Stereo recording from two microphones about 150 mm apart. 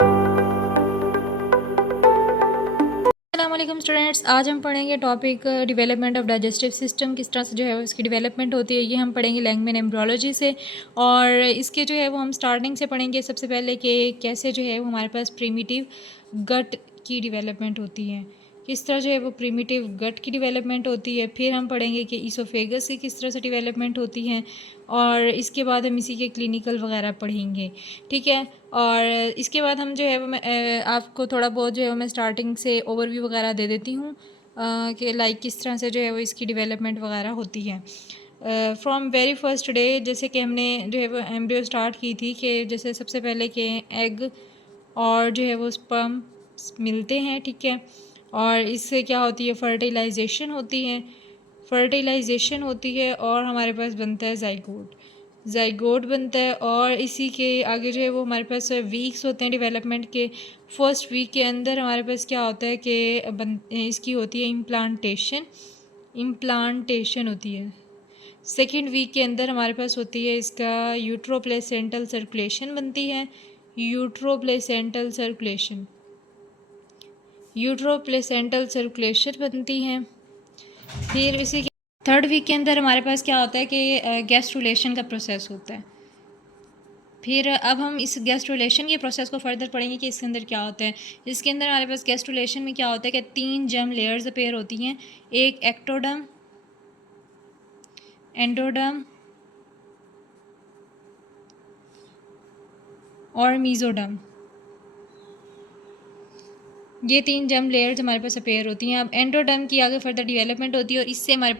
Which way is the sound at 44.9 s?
40° left (ahead or behind).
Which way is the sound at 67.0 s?
45° left (ahead or behind).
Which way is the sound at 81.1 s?
45° left (ahead or behind).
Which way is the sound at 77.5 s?
45° left (ahead or behind).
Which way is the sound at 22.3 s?
45° left (ahead or behind).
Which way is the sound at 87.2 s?
50° left (ahead or behind).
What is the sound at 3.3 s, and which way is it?
A woman's voice, 30° left (ahead or behind).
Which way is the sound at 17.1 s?
40° left (ahead or behind).